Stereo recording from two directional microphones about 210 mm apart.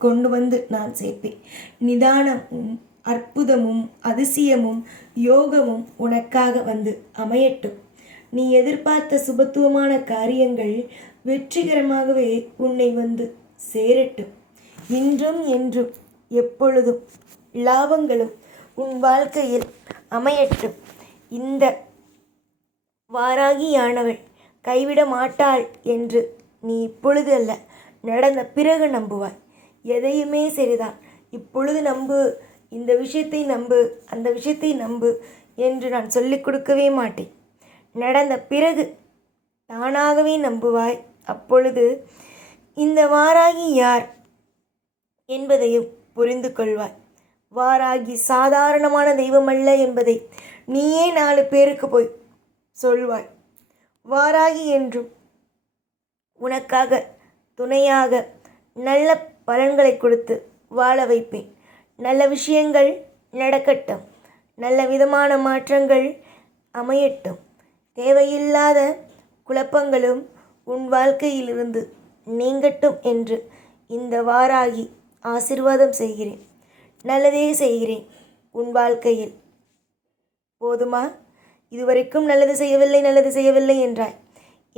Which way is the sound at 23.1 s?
5° right (ahead or behind).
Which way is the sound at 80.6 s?
10° right (ahead or behind).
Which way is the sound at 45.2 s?
5° right (ahead or behind).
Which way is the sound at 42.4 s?
5° right (ahead or behind).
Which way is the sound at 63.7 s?
5° right (ahead or behind).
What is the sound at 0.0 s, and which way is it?
Speech, 45° right (ahead or behind).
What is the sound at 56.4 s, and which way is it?
Speech, 5° right (ahead or behind).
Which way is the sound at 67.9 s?
10° right (ahead or behind).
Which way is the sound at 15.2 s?
20° right (ahead or behind).